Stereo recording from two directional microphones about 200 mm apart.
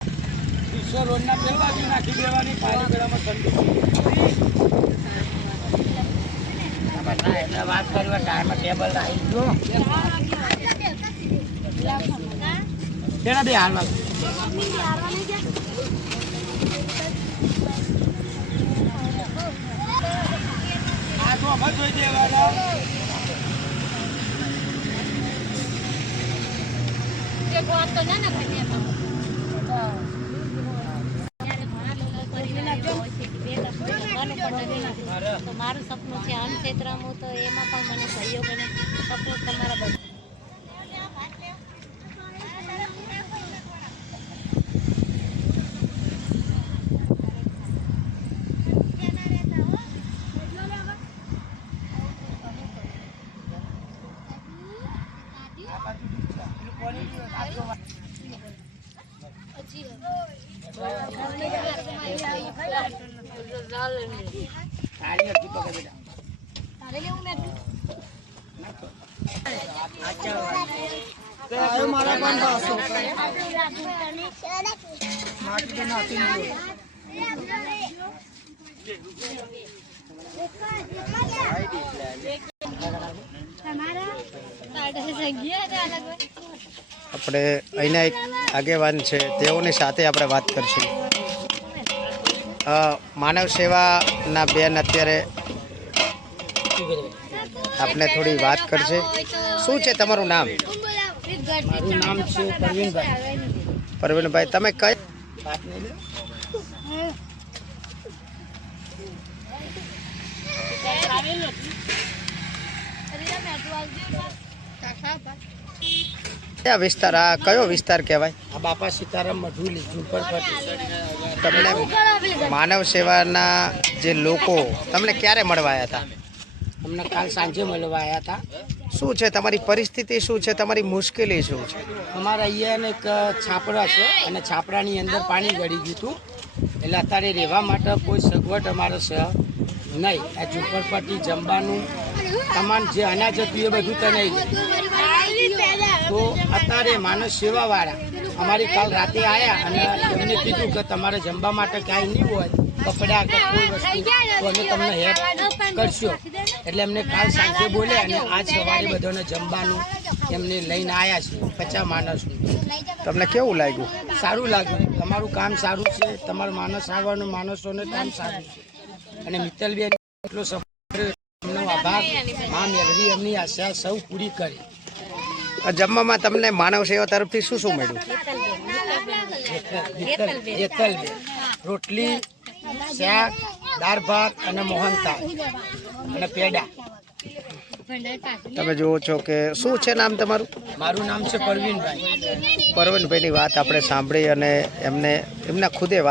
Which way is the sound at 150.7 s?
20° left (ahead or behind).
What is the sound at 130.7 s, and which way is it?
Speech, centre (ahead or behind).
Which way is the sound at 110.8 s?
35° left (ahead or behind).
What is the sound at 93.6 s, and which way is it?
Speech, 5° left (ahead or behind).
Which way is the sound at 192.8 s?
10° left (ahead or behind).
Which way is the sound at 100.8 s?
45° right (ahead or behind).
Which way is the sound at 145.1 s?
45° left (ahead or behind).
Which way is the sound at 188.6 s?
5° left (ahead or behind).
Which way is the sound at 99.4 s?
25° left (ahead or behind).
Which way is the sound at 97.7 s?
5° left (ahead or behind).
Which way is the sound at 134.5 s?
15° left (ahead or behind).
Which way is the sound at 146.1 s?
15° left (ahead or behind).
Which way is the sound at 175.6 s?
5° left (ahead or behind).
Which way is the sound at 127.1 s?
20° left (ahead or behind).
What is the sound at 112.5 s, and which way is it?
Vehicle, 60° left (ahead or behind).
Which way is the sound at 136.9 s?
15° left (ahead or behind).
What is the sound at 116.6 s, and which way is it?
Speech, centre (ahead or behind).